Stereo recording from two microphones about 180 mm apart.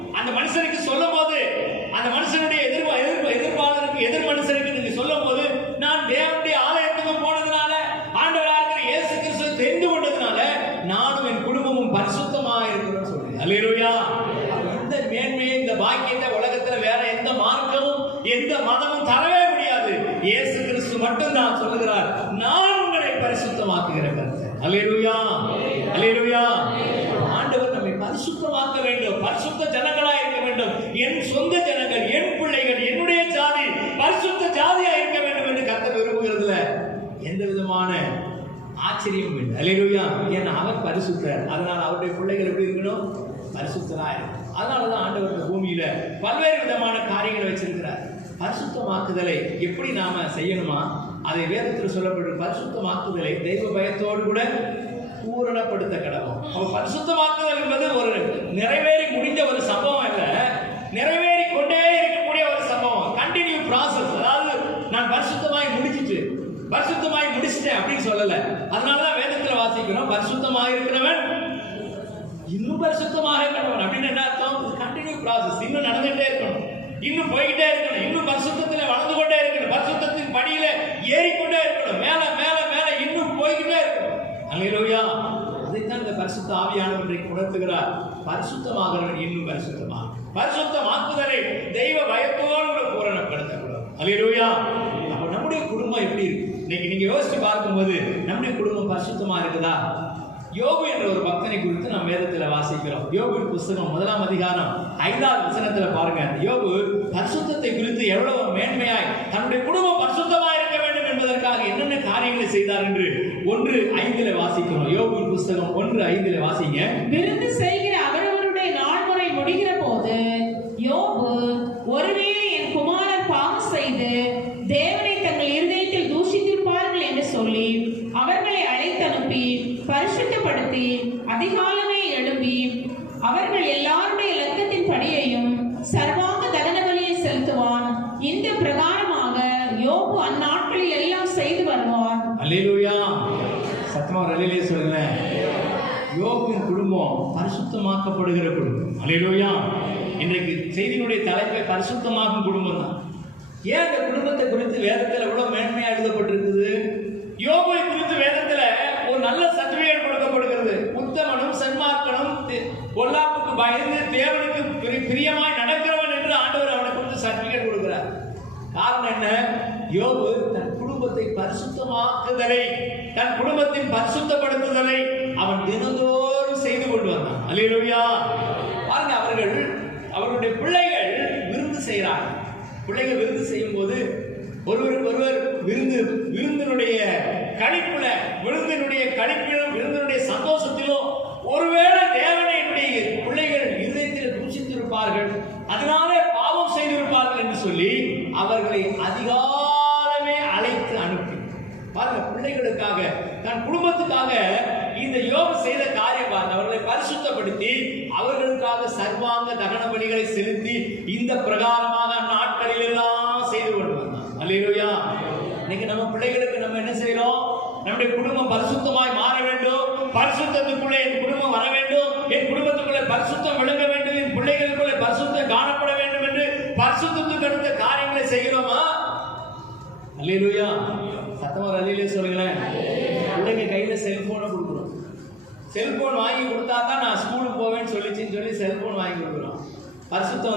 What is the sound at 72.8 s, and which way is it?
A man's voice, 40° right (ahead or behind).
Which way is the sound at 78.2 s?
45° right (ahead or behind).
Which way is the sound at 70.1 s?
45° right (ahead or behind).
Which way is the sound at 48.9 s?
45° right (ahead or behind).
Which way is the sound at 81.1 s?
45° right (ahead or behind).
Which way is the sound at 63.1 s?
45° right (ahead or behind).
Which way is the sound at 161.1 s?
40° right (ahead or behind).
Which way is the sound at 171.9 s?
45° right (ahead or behind).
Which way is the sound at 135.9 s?
45° right (ahead or behind).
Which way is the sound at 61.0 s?
45° right (ahead or behind).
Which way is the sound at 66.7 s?
40° right (ahead or behind).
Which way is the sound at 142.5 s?
45° right (ahead or behind).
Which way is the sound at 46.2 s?
40° right (ahead or behind).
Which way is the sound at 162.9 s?
40° right (ahead or behind).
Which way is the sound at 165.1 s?
40° right (ahead or behind).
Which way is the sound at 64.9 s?
45° right (ahead or behind).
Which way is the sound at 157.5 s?
45° right (ahead or behind).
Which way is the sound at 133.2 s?
45° right (ahead or behind).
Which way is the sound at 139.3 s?
45° right (ahead or behind).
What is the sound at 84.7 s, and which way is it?
A man's voice, 40° right (ahead or behind).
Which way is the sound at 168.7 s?
40° right (ahead or behind).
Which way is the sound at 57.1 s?
40° right (ahead or behind).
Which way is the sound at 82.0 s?
45° right (ahead or behind).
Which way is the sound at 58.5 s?
40° right (ahead or behind).